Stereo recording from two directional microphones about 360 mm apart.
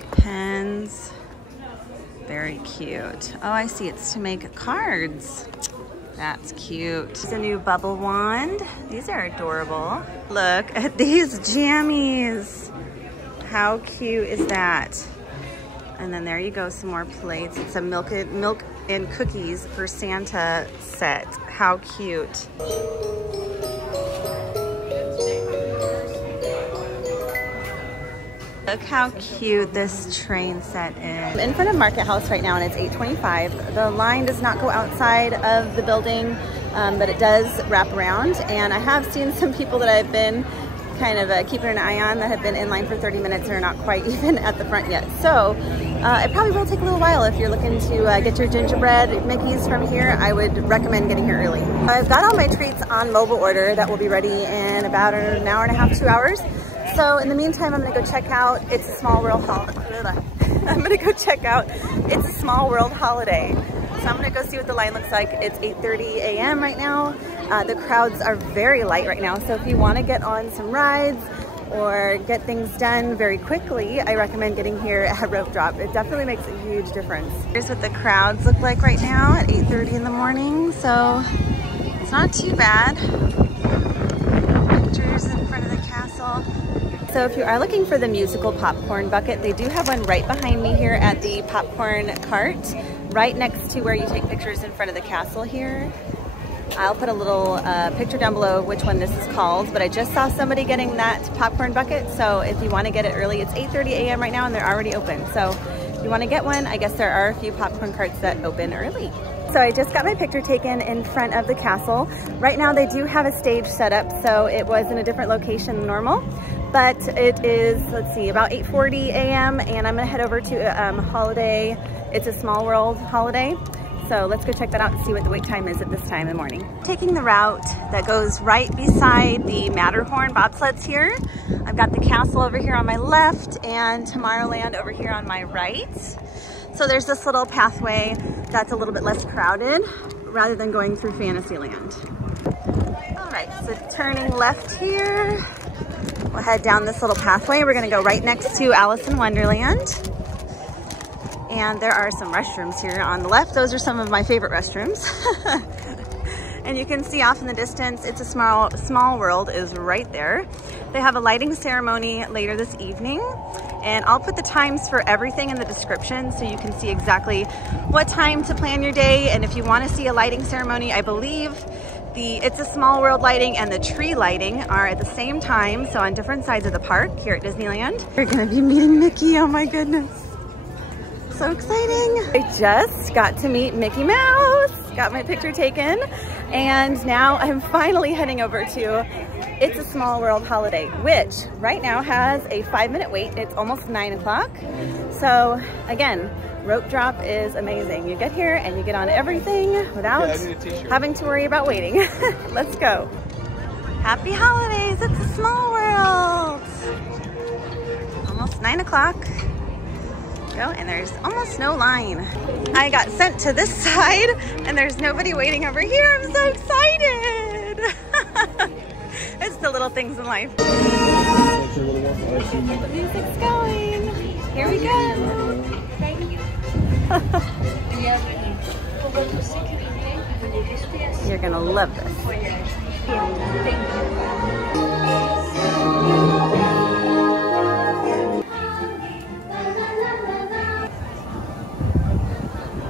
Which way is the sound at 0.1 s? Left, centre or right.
Centre.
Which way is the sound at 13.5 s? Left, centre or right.
Centre.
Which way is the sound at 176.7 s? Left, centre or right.
Centre.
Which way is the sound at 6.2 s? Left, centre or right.
Centre.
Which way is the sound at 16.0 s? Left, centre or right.
Centre.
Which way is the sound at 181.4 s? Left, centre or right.
Centre.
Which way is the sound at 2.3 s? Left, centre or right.
Centre.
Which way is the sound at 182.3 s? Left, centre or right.
Centre.